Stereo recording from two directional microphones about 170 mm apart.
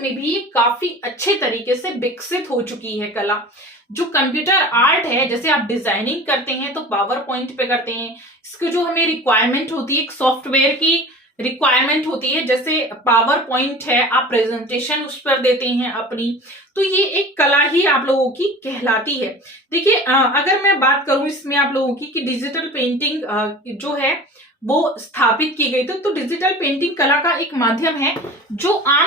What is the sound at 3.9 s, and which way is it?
Speech, 15° left (ahead or behind).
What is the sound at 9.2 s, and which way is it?
Speech, 15° left (ahead or behind).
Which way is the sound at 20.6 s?
20° left (ahead or behind).